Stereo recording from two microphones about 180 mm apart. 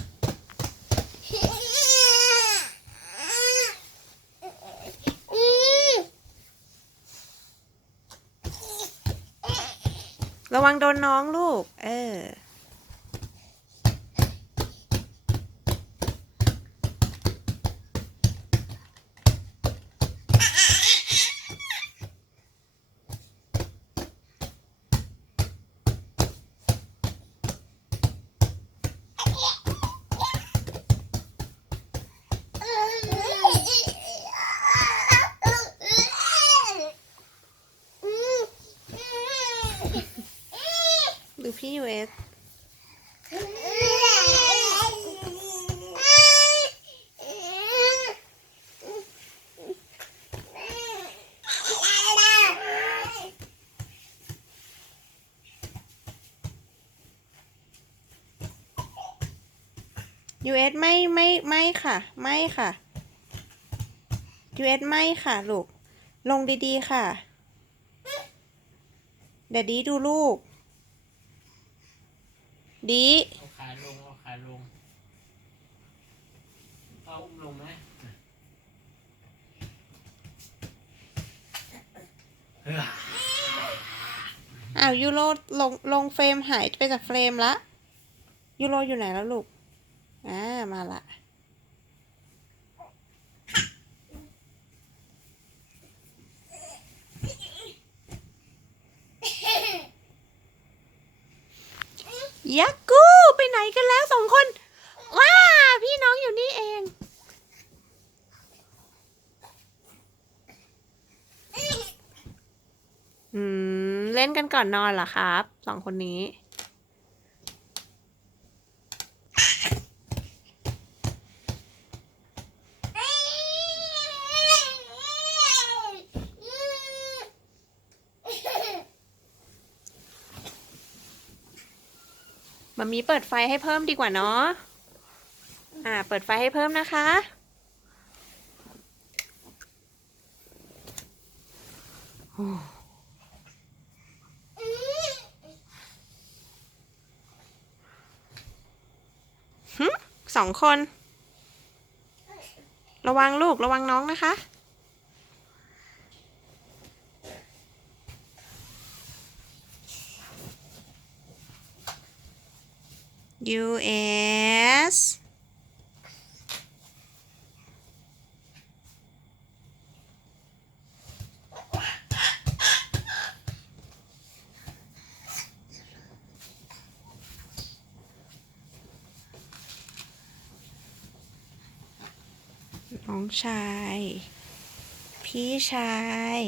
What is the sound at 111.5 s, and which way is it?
Babbling, centre (ahead or behind).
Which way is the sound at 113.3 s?
10° left (ahead or behind).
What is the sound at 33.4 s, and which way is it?
Babbling, 20° left (ahead or behind).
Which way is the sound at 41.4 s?
Centre (ahead or behind).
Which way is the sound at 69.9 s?
20° right (ahead or behind).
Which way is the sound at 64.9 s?
20° right (ahead or behind).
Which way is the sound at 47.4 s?
20° left (ahead or behind).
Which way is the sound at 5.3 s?
35° left (ahead or behind).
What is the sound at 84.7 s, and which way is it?
Speech, 25° right (ahead or behind).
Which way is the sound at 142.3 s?
Centre (ahead or behind).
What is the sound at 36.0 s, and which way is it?
Baby cry, 20° left (ahead or behind).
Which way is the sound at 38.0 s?
20° left (ahead or behind).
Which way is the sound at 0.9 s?
20° left (ahead or behind).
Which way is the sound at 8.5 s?
Centre (ahead or behind).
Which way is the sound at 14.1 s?
10° left (ahead or behind).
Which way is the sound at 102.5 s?
5° right (ahead or behind).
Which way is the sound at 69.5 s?
25° right (ahead or behind).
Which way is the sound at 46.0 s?
35° left (ahead or behind).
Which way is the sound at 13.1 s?
15° left (ahead or behind).